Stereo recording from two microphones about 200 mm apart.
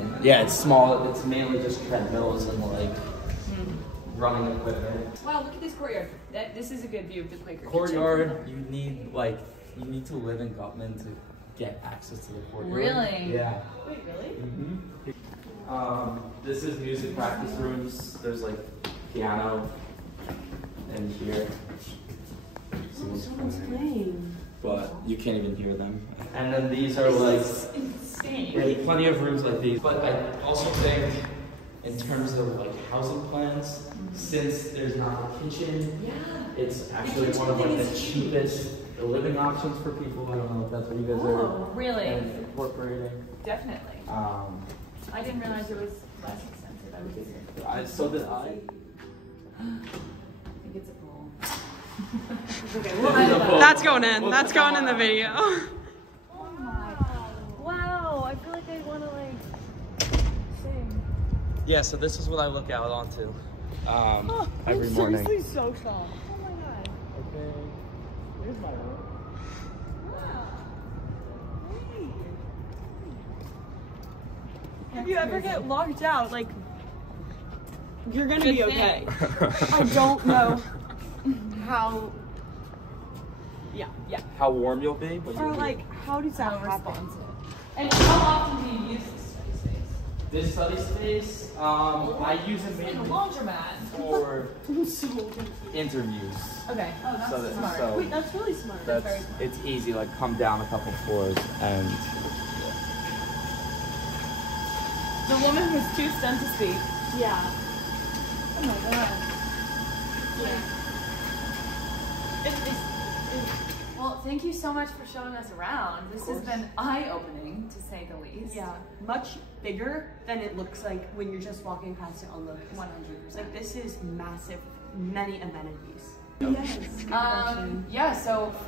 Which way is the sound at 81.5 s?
Centre (ahead or behind).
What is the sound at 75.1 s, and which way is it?
Speech, 10° left (ahead or behind).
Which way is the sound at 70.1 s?
50° left (ahead or behind).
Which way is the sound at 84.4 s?
5° left (ahead or behind).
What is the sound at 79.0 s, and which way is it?
Speech, 45° left (ahead or behind).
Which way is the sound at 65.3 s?
45° left (ahead or behind).